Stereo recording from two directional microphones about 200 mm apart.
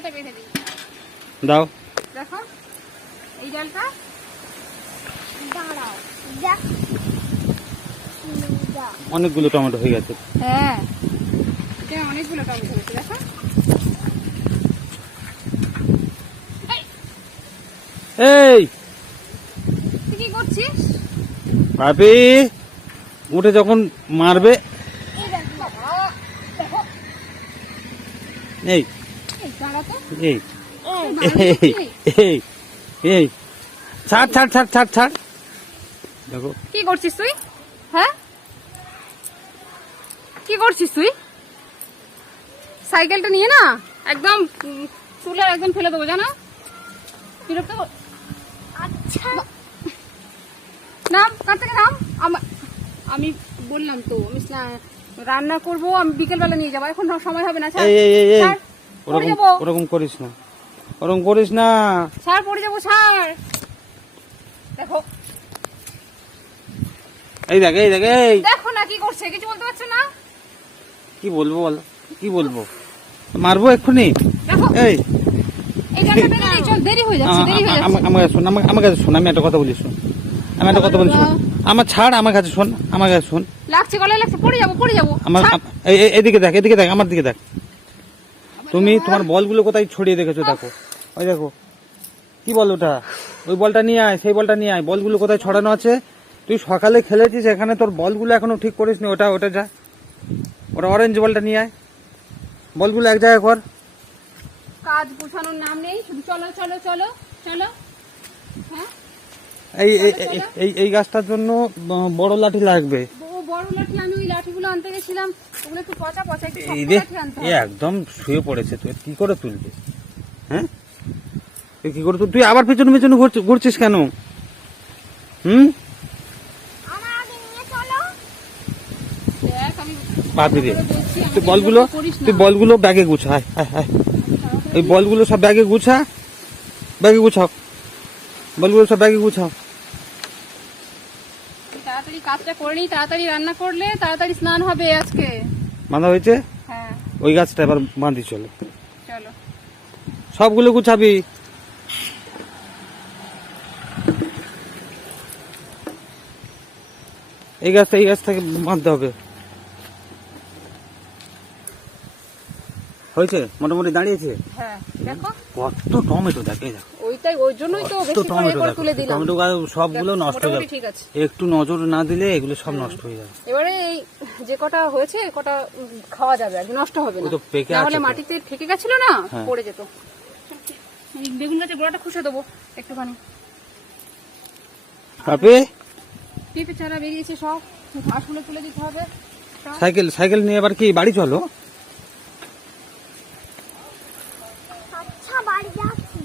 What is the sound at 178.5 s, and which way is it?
Speech, centre (ahead or behind).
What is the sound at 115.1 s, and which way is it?
Speech, 10° left (ahead or behind).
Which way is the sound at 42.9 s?
15° right (ahead or behind).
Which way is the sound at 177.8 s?
20° right (ahead or behind).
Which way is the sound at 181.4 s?
35° right (ahead or behind).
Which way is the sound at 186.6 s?
55° right (ahead or behind).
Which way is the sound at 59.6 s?
Centre (ahead or behind).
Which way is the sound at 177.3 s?
Centre (ahead or behind).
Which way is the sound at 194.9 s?
10° left (ahead or behind).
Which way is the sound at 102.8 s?
15° left (ahead or behind).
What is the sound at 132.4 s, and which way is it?
A man's voice, 5° right (ahead or behind).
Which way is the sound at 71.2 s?
Centre (ahead or behind).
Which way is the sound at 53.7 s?
45° right (ahead or behind).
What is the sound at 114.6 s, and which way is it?
Speech, 15° right (ahead or behind).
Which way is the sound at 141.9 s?
10° left (ahead or behind).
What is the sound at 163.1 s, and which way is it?
Speech, 10° right (ahead or behind).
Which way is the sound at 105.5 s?
35° right (ahead or behind).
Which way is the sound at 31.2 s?
Centre (ahead or behind).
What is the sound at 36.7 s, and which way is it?
Speech, 10° right (ahead or behind).